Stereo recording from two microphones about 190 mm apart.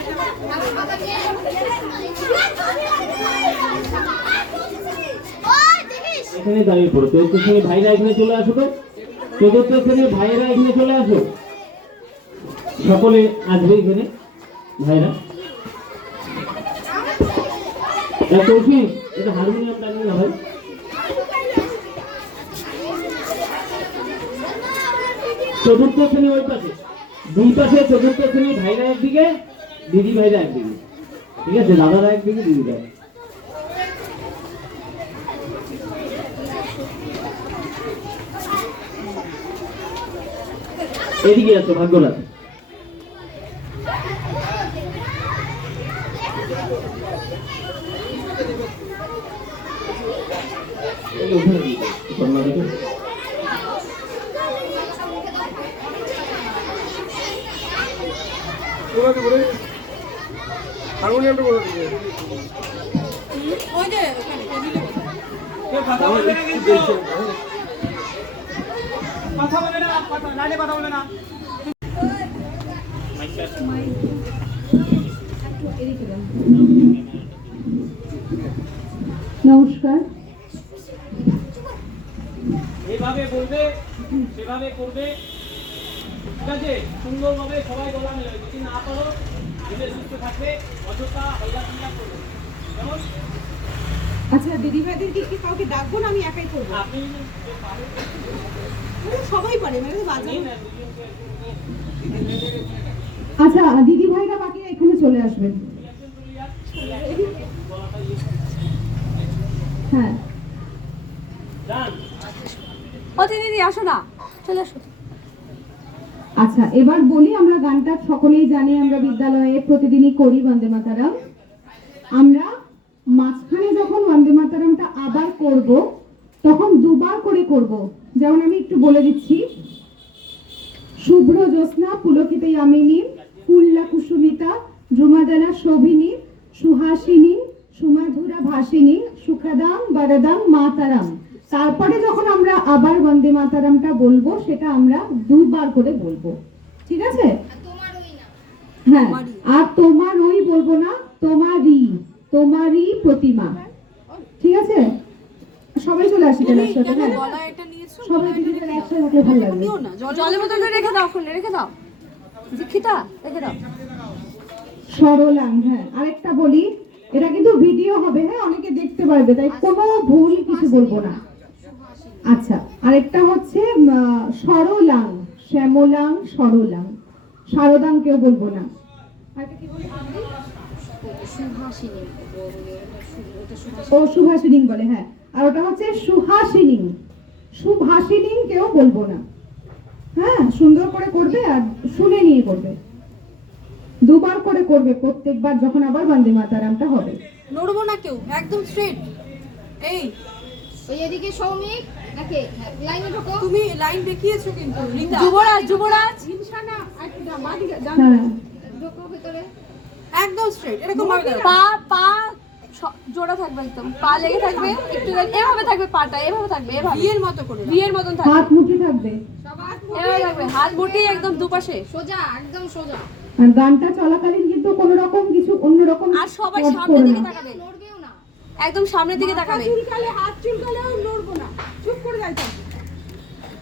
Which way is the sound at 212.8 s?
15° left (ahead or behind).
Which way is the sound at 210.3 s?
20° right (ahead or behind).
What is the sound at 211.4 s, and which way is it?
Child singing, 20° left (ahead or behind).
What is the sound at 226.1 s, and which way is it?
A woman's voice, 20° left (ahead or behind).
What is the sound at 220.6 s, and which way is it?
A woman's voice, 20° left (ahead or behind).